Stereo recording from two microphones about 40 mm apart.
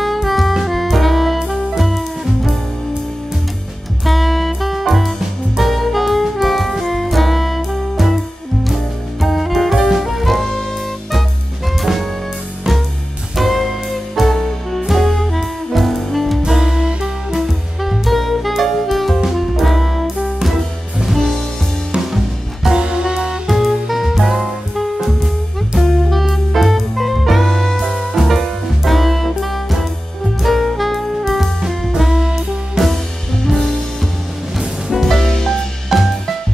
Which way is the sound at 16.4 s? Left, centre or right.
Centre.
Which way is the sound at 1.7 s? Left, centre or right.
Centre.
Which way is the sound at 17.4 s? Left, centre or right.
Centre.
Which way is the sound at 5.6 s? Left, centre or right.
Centre.